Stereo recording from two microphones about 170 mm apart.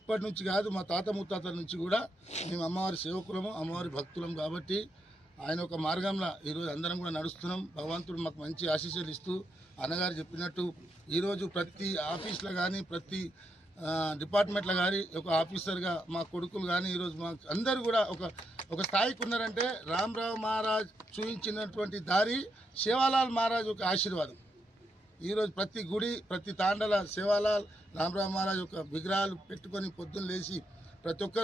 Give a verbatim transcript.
ఇప్పటి నుంచి కాదు, మా తాత ముత్తాతల నుంచి కూడా మేము అమ్మవారి సేవకులము, అమ్మవారి భక్తులం కాబట్టి ఆయన ఒక మార్గంలో ఈరోజు అందరం కూడా నడుస్తున్నాం. భగవంతుడు మాకు మంచి ఆశీస్సులు ఇస్తూ అన్నగారు చెప్పినట్టు ఈరోజు ప్రతి ఆఫీస్లో కానీ ప్రతి డిపార్ట్మెంట్లో కానీ ఒక ఆఫీసర్గా మా కొడుకులు కానీ ఈరోజు మా అందరూ కూడా ఒక ఒక స్థాయికి ఉన్నారంటే రామరావు మహారాజ్ చూపించినటువంటి దారి, సేవాలాల్ మహారాజ్ ఒక ఆశీర్వాదం. ఈరోజు ప్రతి గుడి ప్రతి తాండల సేవాలాల్ రామరావు మహారాజ్ ఒక విగ్రహాలు పెట్టుకొని పొద్దున్న లేచి ప్రతి ఒక్కరు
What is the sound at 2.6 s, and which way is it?
A man's voice, 5° left (ahead or behind).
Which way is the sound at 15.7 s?
5° left (ahead or behind).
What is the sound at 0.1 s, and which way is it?
A man's voice, 10° left (ahead or behind).